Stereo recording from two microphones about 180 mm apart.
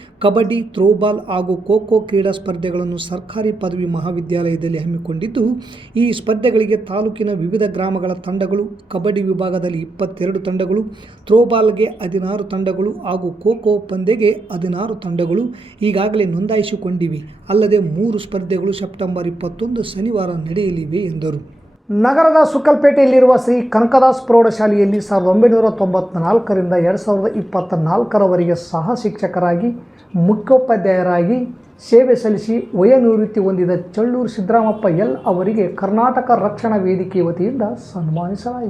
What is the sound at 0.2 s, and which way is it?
Speech, 30° right (ahead or behind).